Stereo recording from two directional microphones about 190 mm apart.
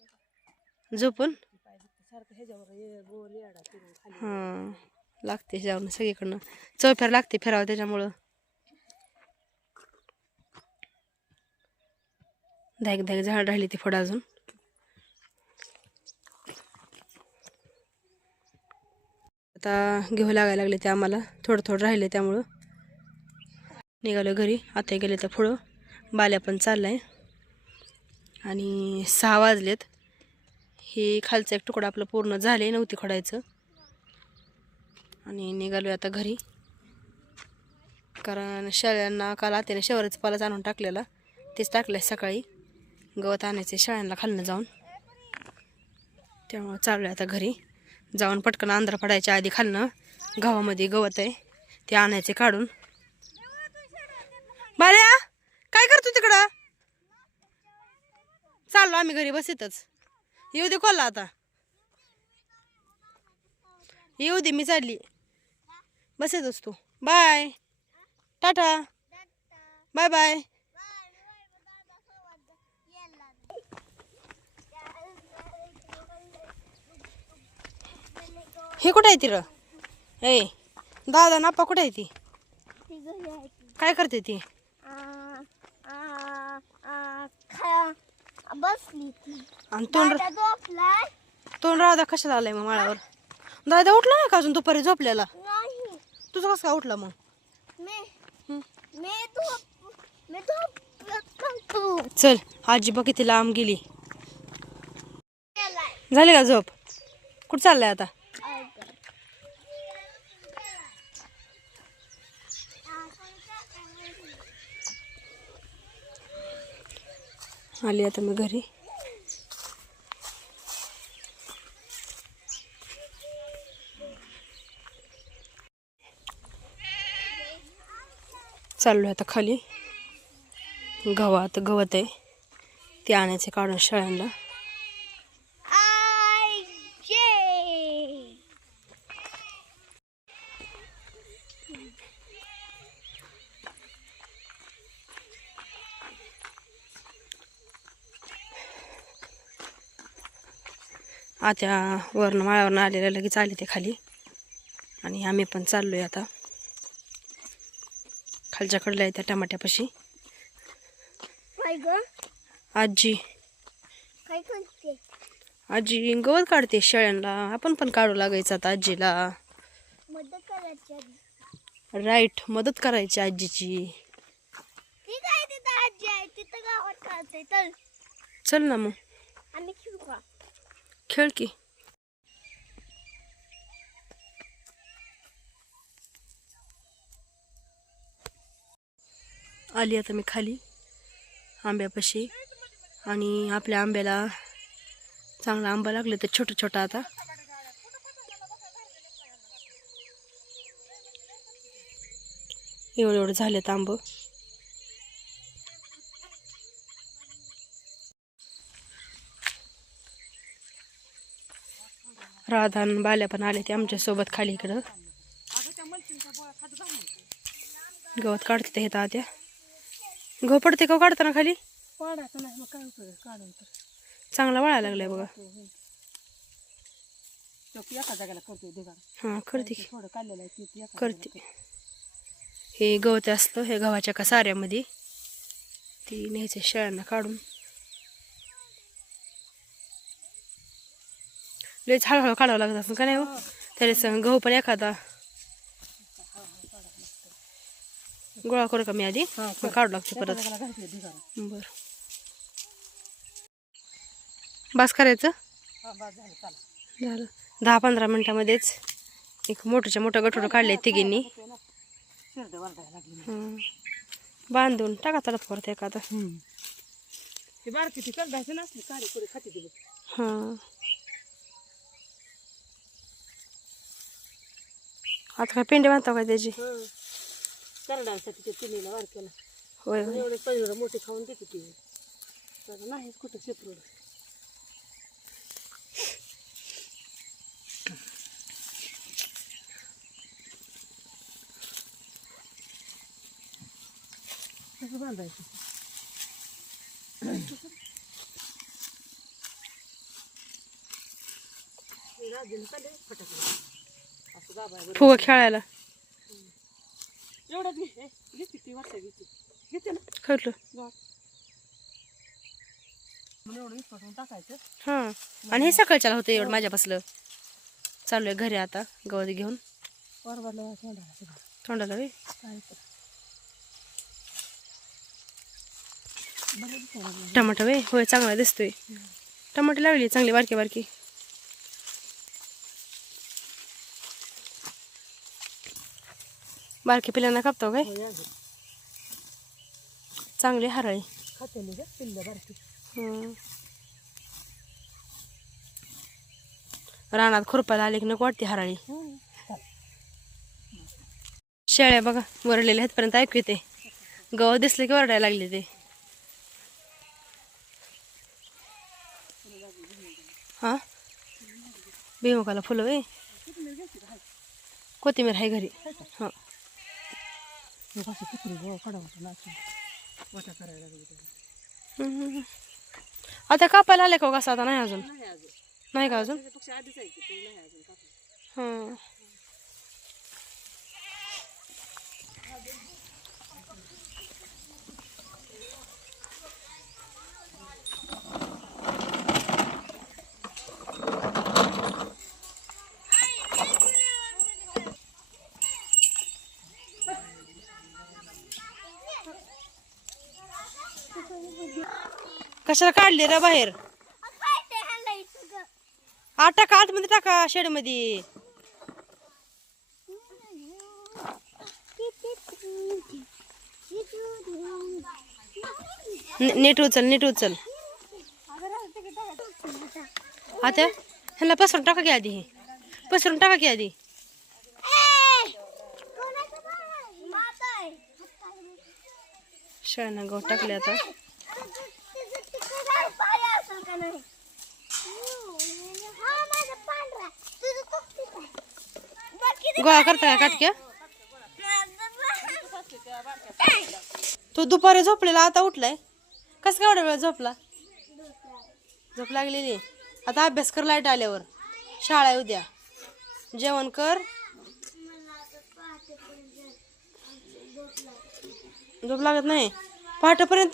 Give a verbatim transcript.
झोपून हां लागते जाऊन सगळीकडनं चौफेर लागते फिरावं त्याच्यामुळं धाक धाक झाड राहिली ती फळं अजून आता घेऊ लागायला लागले ते आम्हाला थोडं थोडं राहिले त्यामुळं निघालो घरी आता गेले तर पुढं बाल्या पण चाललाय आणि सहा वाजलेत हे खालचा एक तुकडा आपलं पूर्ण झाले नव्हती खोडायचं आणि निघालो आता घरी कारण शेळ्यांना काल आत्याने शेवरच पालाच आणून टाकलेला तेच टाकलं सकाळी गवत आणायचे शेळ्यांना खालनं जाऊन त्यामुळं चालू आहे आता घरी जाऊन पटकन अंधार पडायच्या आधी खालनं गावामध्ये गवत आहे ते आणायचे काढून बाल्या काय करतो तिकडं चाललो आम्ही घरी बसितच येऊ दे कोल्हा आता येऊ दे मी चालली बसेतच तू बाय टाटा बाय बाय हे कुठे आहे ती र ए दादा नापा कुठे आहे ती काय करते ती बसली आणि तोंड तोंड राधा कशाला आलाय मग माळावर दादा उठला नाही का अजून दुपारी झोपलेला तुझं कसं काय उठला मग चल आजी बघ किती लांब गेली झाली का झोप कुठं चाललाय आता आली आता मी घरी चाललो आता खाली गवत गवत आहे ते आणायचे काढून शेळ्यांना आत्या वरनं माळावरनं आलेल्या लगेच आली ते खाली आणि आम्ही पण चाललोय आता खालच्या कडल्या आहे त्या टमाट्यापाशी आजी आजी गवत काढते शेळ्यांना आपण पण काढू लागायचं आता आजीला राईट मदत करायची आजीची चल ना मग खेळ की आली आता मी खाली आंब्यापाशी आणि आपल्या आंब्याला चांगला आंबा लागले तर छोटा छोटा आता एवढं एवढं झालेत आंब राधा आणि बाल्या पण आले ते आमच्यासोबत खाली इकडं गवत काढते हे तात्या गहू पडते का काढताना खाली चांगला वळायला लागलाय बघा हा करते करते हे गवत असतं हे गव्हाच्या का साऱ्यामध्ये ती न्यायचं शेळ्यांना काढून लय हळूहळू काढावं लागत असं का नाही हो तरी संग गहू पण एखादा गोळा करू का मी आधी मग काढू लागते परत बरं बस करायचं झालं दहा पंधरा मिनिटामध्येच एक मोठंच्या मोठं गठोडं काढले तिघींनी बांधून टाका त्याला परत एखादा हां आता काय पेंडे बांधतो काय त्याची करडांसाठी पिनीला वारकेला होय एवढे पहिलं मोठे खाऊन देते ती नाही कुठं सेपरेट कसं बांधायचं फुगा खेळायला एवढं किती वर्ष घेते घेते ना खरं एवढं टाकायचं हां आणि हे सकाळच्याला होतं एवढं माझ्यापासलं चालू आहे घरी आता गवत घेऊन तोंडाला वे टमाटर वे होय चांगला दिसतोय टमाटर लागली चांगली बारकी बारकी बारकी पिल्यांना कापतो काय चांगली हरळी रानात खुरपायला आले की नको वाटते हरळी शेळ्या बघा वरलेल्या इथपर्यंत ऐकू येते गवत दिसलं की वरडायला लागले ते हा भुईमुगाला फुलं वे कोथिंबीर आहे घरी हां आता कापायला आले का कसं आता नाही अजून नाही का अजून हां कशाला काढले रे बाहेर आठ टाका आतमध्ये टाका शेड मध्ये नीट उचल नीट उचल आता ह्याला पसरून टाका की आधी पसरून टाका की आधी शेळ्यांना गवत टाकले आता गोळा करता का काटक्या तो दुपारी झोपलेला आता उठलाय कसं काय एवढा वेळ झोपला झोप लागलेली आता अभ्यास कर लाईट आल्यावर शाळा आहे उद्या जेवण कर झोप लागत नाही पहाटेपर्यंत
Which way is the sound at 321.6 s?
10° left (ahead or behind).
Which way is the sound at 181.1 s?
Centre (ahead or behind).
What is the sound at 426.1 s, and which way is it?
Children playing, 25° left (ahead or behind).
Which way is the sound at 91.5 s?
5° right (ahead or behind).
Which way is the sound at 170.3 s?
40° right (ahead or behind).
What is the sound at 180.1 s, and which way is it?
Speech, 40° right (ahead or behind).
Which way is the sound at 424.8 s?
30° left (ahead or behind).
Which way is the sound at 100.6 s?
5° right (ahead or behind).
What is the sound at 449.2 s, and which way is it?
A woman's voice, 10° left (ahead or behind).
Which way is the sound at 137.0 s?
30° right (ahead or behind).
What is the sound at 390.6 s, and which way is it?
Mechanisms, 10° left (ahead or behind).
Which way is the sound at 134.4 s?
50° left (ahead or behind).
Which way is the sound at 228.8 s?
5° left (ahead or behind).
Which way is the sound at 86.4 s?
15° left (ahead or behind).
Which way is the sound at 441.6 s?
65° left (ahead or behind).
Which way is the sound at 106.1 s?
10° left (ahead or behind).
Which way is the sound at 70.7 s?
45° left (ahead or behind).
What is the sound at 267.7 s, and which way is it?
Speech, 65° left (ahead or behind).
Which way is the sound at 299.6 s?
5° left (ahead or behind).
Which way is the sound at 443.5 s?
45° left (ahead or behind).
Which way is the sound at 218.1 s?
Centre (ahead or behind).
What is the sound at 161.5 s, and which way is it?
Speech, 45° right (ahead or behind).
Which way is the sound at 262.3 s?
10° right (ahead or behind).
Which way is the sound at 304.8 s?
10° left (ahead or behind).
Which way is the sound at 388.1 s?
20° left (ahead or behind).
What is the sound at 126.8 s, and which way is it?
Goat, 55° left (ahead or behind).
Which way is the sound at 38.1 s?
5° left (ahead or behind).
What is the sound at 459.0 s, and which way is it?
Speech, 10° left (ahead or behind).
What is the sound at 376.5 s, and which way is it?
Speech, 55° left (ahead or behind).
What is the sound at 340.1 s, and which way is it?
Speech, 5° left (ahead or behind).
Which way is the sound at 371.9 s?
5° left (ahead or behind).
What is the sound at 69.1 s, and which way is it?
Child singing, 35° left (ahead or behind).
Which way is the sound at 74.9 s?
15° left (ahead or behind).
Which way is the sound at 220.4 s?
5° left (ahead or behind).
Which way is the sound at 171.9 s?
5° left (ahead or behind).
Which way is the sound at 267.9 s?
40° left (ahead or behind).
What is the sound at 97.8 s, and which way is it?
Speech, 20° left (ahead or behind).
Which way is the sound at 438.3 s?
15° left (ahead or behind).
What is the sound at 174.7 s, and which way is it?
A child's voice, 35° right (ahead or behind).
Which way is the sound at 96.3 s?
15° right (ahead or behind).